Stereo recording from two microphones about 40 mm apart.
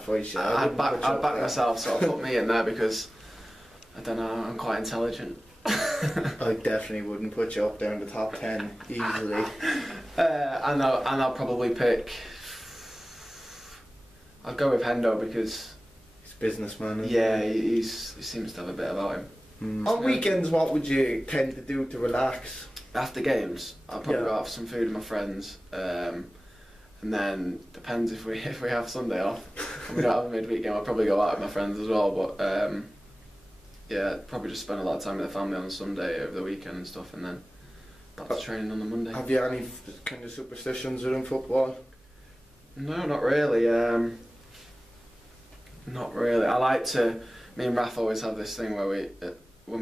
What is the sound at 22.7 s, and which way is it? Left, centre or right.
A man's voice, centre.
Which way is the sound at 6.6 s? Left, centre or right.
Left.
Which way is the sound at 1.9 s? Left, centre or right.
Centre.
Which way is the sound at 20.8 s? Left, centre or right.
Centre.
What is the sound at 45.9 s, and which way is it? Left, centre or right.
Speech, centre.